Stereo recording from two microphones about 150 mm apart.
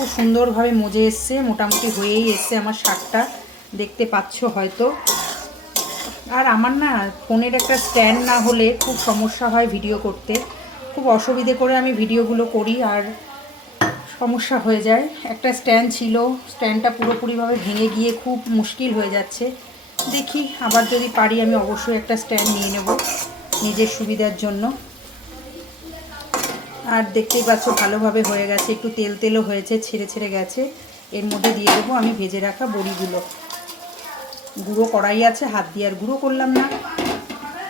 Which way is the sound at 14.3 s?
30° left (ahead or behind).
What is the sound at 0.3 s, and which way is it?
Speech, 20° left (ahead or behind).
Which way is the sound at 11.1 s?
20° left (ahead or behind).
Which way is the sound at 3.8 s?
30° left (ahead or behind).